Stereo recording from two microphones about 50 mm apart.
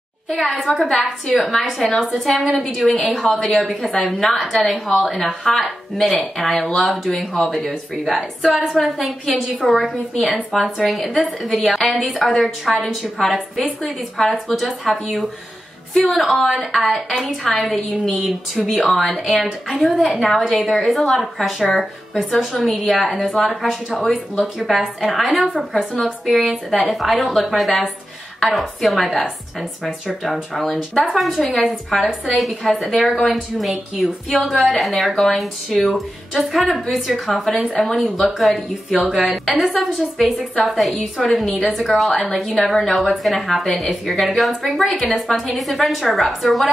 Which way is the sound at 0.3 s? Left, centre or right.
Centre.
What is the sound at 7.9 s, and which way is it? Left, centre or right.
A woman's voice, centre.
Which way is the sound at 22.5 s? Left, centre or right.
Centre.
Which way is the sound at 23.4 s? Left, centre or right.
Centre.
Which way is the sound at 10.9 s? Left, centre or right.
Centre.